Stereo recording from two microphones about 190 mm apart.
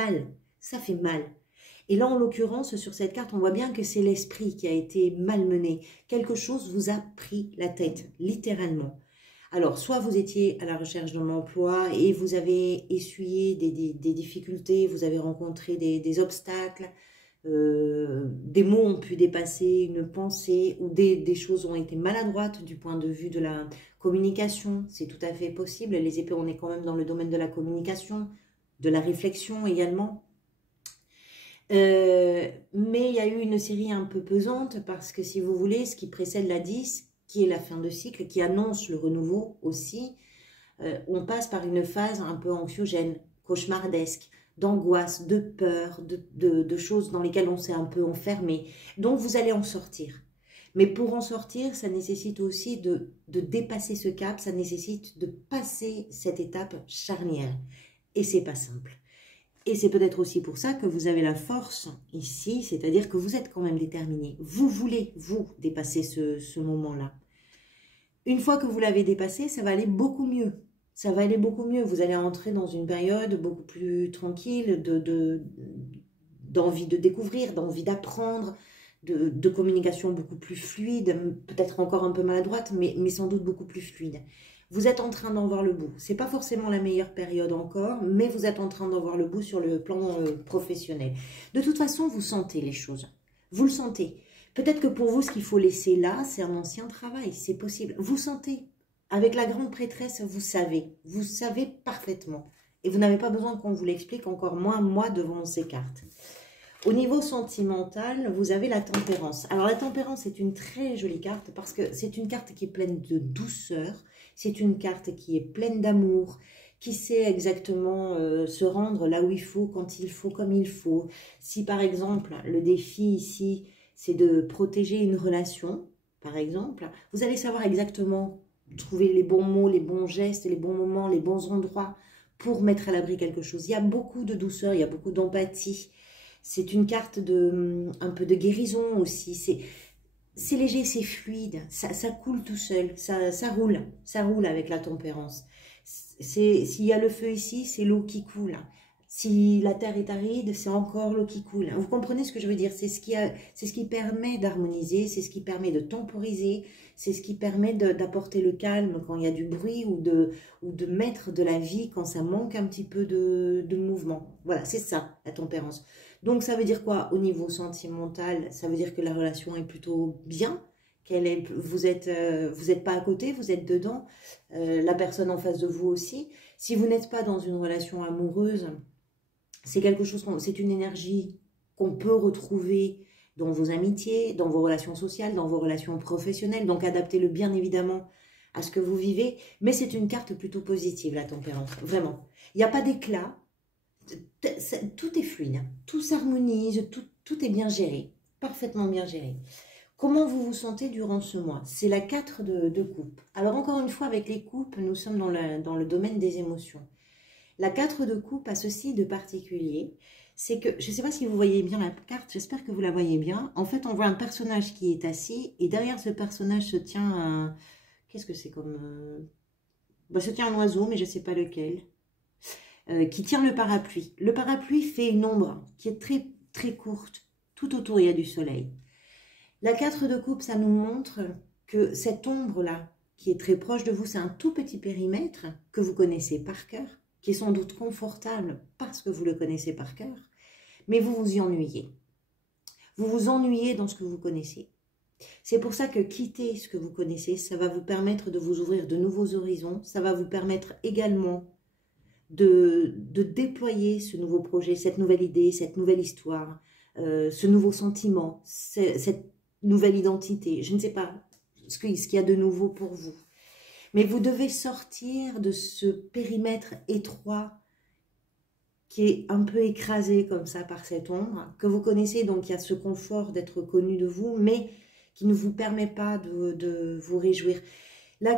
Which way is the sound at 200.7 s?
40° left (ahead or behind).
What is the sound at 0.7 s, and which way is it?
Speech, 40° left (ahead or behind).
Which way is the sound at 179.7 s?
40° left (ahead or behind).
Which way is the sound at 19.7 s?
40° left (ahead or behind).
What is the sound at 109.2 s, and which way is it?
A woman's voice, 35° left (ahead or behind).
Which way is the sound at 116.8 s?
45° left (ahead or behind).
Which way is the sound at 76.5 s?
45° left (ahead or behind).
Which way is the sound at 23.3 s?
40° left (ahead or behind).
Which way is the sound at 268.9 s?
35° left (ahead or behind).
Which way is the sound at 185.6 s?
45° left (ahead or behind).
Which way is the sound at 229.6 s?
45° left (ahead or behind).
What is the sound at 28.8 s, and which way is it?
Speech, 40° left (ahead or behind).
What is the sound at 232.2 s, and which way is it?
A woman's voice, 40° left (ahead or behind).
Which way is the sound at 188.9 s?
35° left (ahead or behind).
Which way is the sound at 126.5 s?
40° left (ahead or behind).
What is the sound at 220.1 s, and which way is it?
Speech, 40° left (ahead or behind).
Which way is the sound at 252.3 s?
35° left (ahead or behind).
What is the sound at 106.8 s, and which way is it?
A woman's voice, 35° left (ahead or behind).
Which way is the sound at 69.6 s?
45° left (ahead or behind).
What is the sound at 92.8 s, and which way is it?
Speech, 50° left (ahead or behind).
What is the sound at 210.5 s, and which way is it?
Speech, 35° left (ahead or behind).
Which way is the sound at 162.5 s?
45° left (ahead or behind).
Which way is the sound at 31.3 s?
35° left (ahead or behind).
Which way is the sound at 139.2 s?
45° left (ahead or behind).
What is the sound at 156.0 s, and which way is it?
Speech, 45° left (ahead or behind).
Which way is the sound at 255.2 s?
40° left (ahead or behind).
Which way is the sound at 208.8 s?
40° left (ahead or behind).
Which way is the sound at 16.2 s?
35° left (ahead or behind).